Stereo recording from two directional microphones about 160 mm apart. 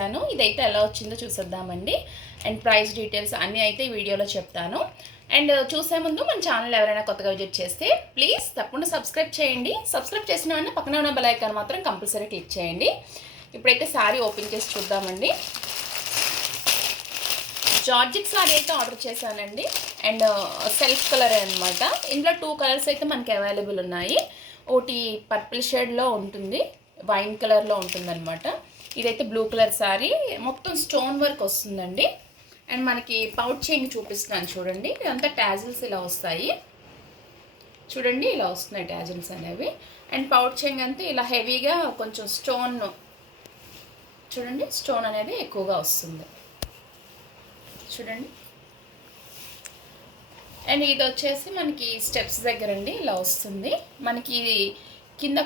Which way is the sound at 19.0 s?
15° right (ahead or behind).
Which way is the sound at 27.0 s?
50° right (ahead or behind).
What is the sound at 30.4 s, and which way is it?
A woman's voice, 40° right (ahead or behind).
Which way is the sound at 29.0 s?
Centre (ahead or behind).